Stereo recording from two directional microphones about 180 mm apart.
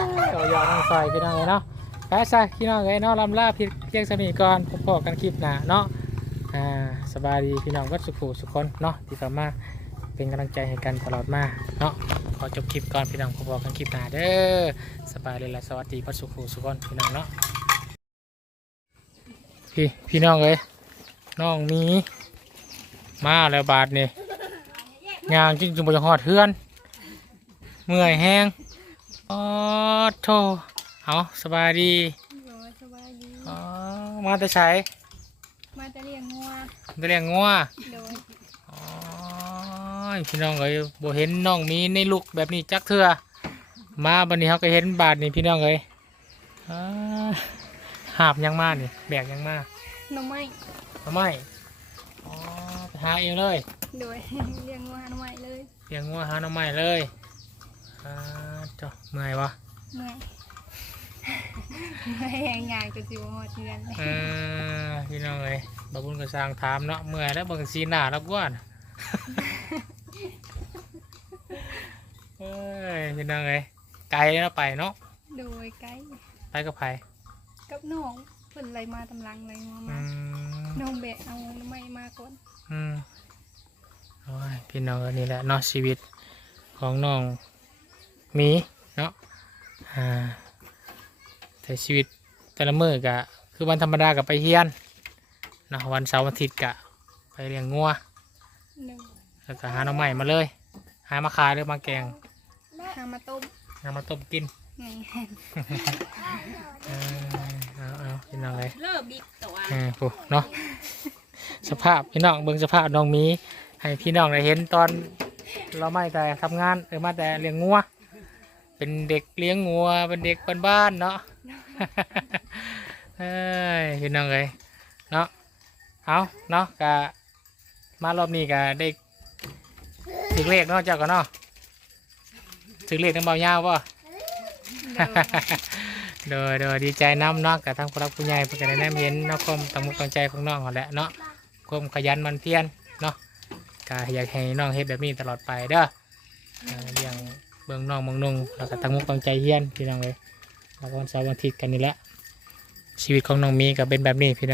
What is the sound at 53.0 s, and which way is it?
Speech, 15° left (ahead or behind).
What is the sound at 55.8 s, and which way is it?
Speech, 10° left (ahead or behind).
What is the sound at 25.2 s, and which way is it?
Speech, 15° right (ahead or behind).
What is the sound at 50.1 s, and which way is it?
Speech, 20° right (ahead or behind).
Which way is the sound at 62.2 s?
10° right (ahead or behind).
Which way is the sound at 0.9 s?
15° left (ahead or behind).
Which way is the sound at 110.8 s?
25° right (ahead or behind).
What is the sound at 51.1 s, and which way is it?
Speech, 15° left (ahead or behind).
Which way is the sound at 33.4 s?
15° left (ahead or behind).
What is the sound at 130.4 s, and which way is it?
Speech, centre (ahead or behind).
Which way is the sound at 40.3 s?
Centre (ahead or behind).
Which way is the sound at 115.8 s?
15° right (ahead or behind).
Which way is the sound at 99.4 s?
Centre (ahead or behind).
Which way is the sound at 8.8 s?
10° left (ahead or behind).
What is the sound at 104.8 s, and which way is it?
Speech, 15° right (ahead or behind).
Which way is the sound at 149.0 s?
35° right (ahead or behind).